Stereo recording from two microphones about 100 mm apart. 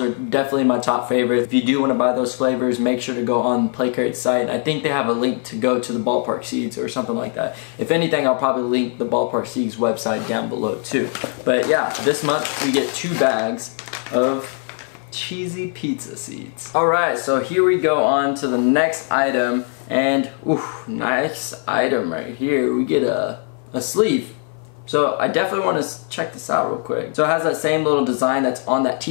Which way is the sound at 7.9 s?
15° left (ahead or behind).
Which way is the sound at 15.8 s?
10° left (ahead or behind).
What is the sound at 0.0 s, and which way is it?
Speech, 15° left (ahead or behind).